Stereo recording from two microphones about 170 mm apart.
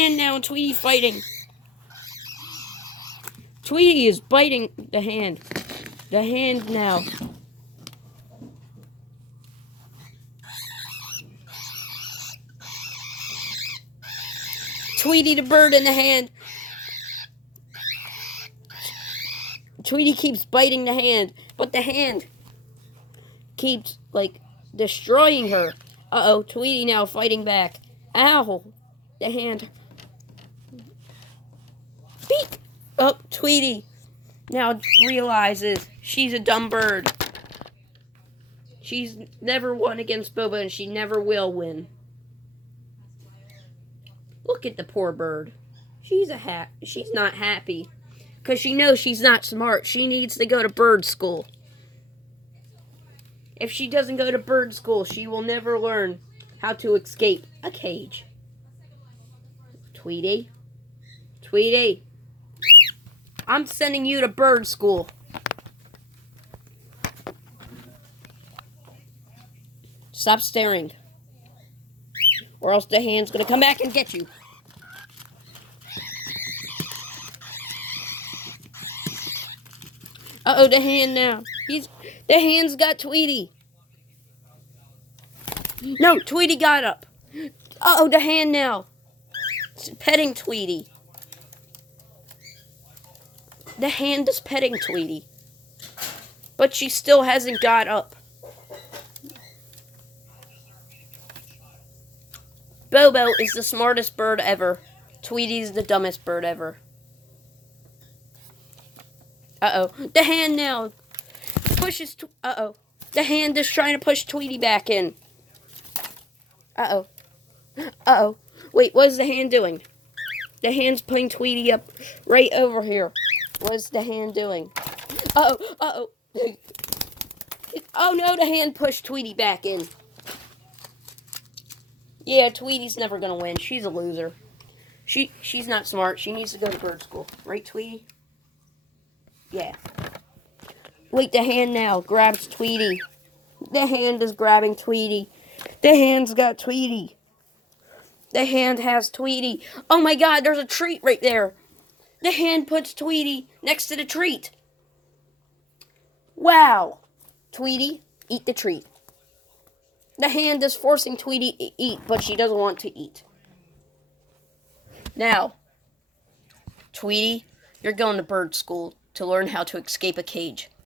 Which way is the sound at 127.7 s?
30° left (ahead or behind).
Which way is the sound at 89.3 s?
20° left (ahead or behind).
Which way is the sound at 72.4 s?
35° left (ahead or behind).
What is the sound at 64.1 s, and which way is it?
Speech, 15° right (ahead or behind).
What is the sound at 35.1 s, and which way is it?
Speech, 10° left (ahead or behind).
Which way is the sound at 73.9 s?
60° left (ahead or behind).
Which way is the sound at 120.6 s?
45° left (ahead or behind).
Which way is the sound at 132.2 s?
25° left (ahead or behind).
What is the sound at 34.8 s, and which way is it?
Speech, 25° left (ahead or behind).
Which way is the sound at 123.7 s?
25° left (ahead or behind).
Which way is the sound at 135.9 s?
Centre (ahead or behind).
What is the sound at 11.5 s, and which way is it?
Frog, 25° left (ahead or behind).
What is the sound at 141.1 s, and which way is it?
Speech, 30° left (ahead or behind).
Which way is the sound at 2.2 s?
20° left (ahead or behind).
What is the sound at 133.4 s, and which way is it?
A woman's voice, 10° left (ahead or behind).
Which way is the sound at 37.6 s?
45° left (ahead or behind).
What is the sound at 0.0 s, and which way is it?
Speech, 40° left (ahead or behind).